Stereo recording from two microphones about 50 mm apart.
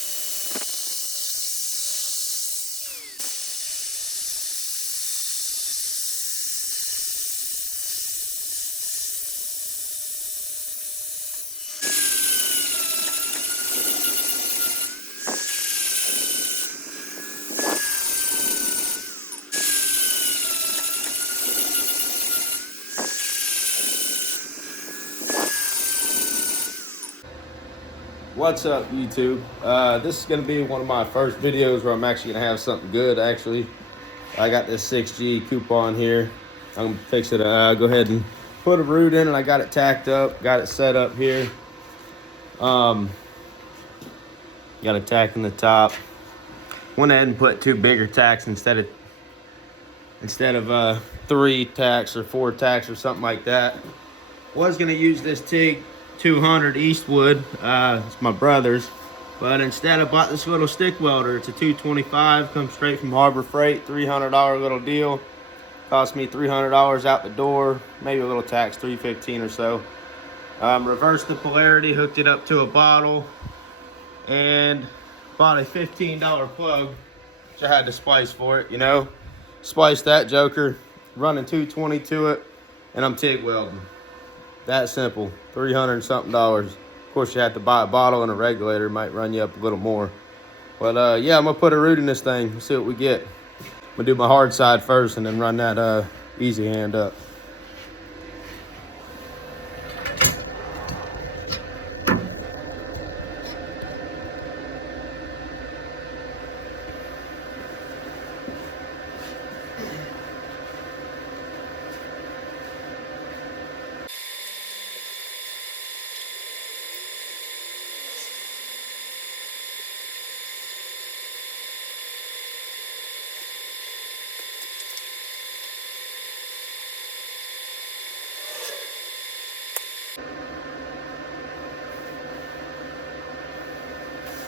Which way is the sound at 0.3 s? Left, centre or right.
Centre.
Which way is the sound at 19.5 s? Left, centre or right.
Left.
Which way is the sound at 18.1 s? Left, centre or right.
Centre.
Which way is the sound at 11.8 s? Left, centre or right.
Left.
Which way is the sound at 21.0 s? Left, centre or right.
Left.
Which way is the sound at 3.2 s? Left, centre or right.
Centre.